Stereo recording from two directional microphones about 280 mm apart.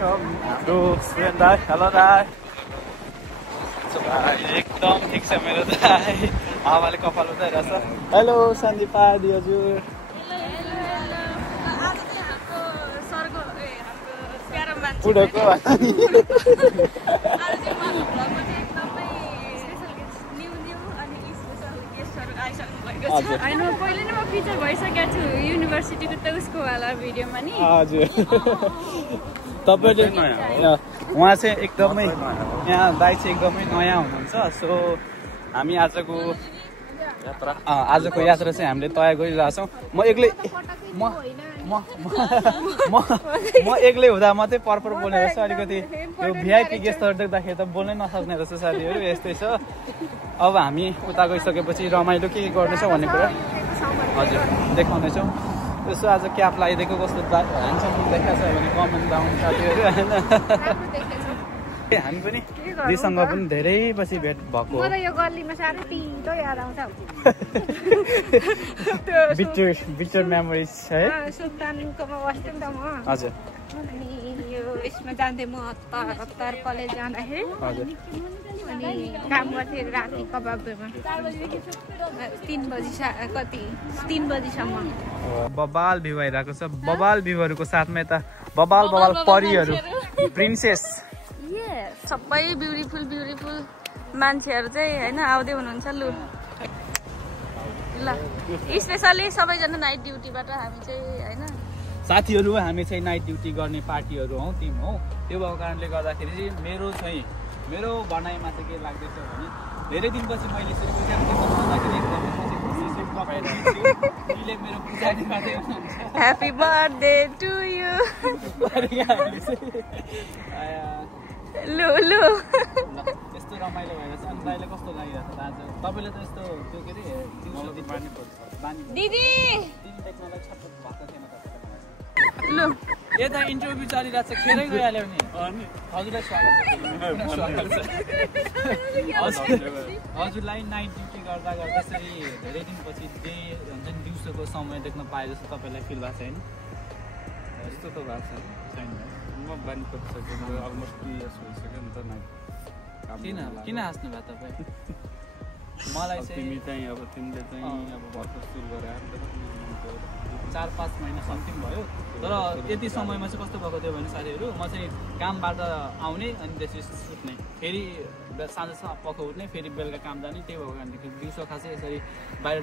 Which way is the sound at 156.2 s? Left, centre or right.
Centre.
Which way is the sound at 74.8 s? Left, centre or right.
Centre.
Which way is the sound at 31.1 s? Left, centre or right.
Centre.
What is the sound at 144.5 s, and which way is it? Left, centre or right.
Speech, centre.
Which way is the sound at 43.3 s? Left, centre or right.
Centre.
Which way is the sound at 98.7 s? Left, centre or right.
Centre.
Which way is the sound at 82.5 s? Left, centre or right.
Centre.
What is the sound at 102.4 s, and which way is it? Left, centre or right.
Speech, centre.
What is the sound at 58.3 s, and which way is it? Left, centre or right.
Speech, left.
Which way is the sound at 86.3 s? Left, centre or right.
Centre.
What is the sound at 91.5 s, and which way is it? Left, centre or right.
Music, centre.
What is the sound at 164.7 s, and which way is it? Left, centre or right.
Speech, centre.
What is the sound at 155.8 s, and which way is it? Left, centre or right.
A man's voice, right.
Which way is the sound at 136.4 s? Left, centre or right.
Right.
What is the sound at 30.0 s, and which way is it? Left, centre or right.
Speech, left.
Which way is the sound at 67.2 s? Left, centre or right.
Centre.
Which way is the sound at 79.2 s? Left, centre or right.
Centre.